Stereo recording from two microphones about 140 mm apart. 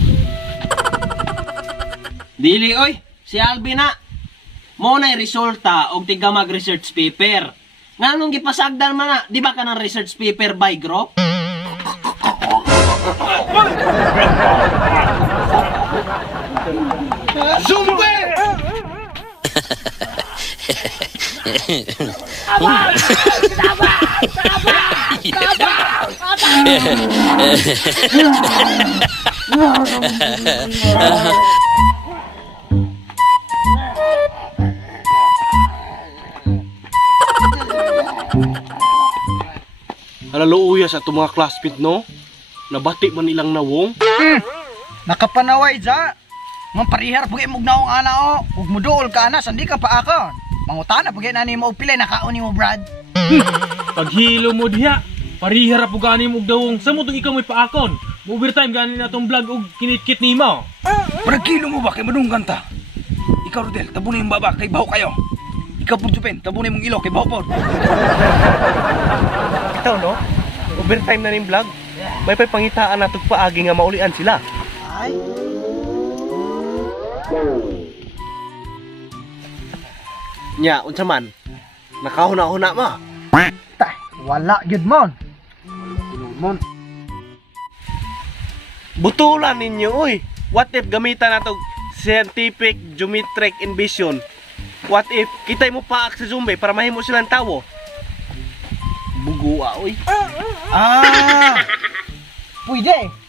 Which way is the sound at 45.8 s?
10° right (ahead or behind).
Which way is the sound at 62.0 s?
15° right (ahead or behind).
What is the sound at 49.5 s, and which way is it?
Speech, 10° left (ahead or behind).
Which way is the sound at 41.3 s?
10° right (ahead or behind).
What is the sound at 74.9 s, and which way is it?
Civil defense siren, 5° left (ahead or behind).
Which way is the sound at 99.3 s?
5° left (ahead or behind).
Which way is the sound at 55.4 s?
35° right (ahead or behind).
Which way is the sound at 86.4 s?
5° left (ahead or behind).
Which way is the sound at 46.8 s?
Centre (ahead or behind).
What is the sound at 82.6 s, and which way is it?
Music, centre (ahead or behind).